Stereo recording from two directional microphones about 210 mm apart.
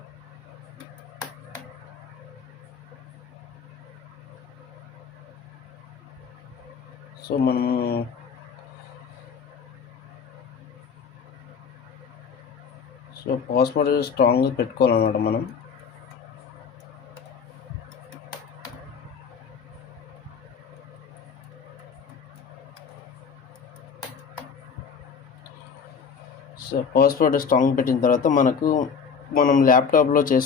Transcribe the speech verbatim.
So మనం so password స్ట్రాంగ్గా పెట్టుకోవాలన్నమాట మనం. సో పాస్వర్డ్ స్ట్రాంగ్ పెట్టిన తర్వాత మనకు మనం ల్యాప్టాప్లో చేసే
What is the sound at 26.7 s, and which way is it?
Speech, 45° left (ahead or behind).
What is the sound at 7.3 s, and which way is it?
Speech, 45° left (ahead or behind).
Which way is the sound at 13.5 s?
50° left (ahead or behind).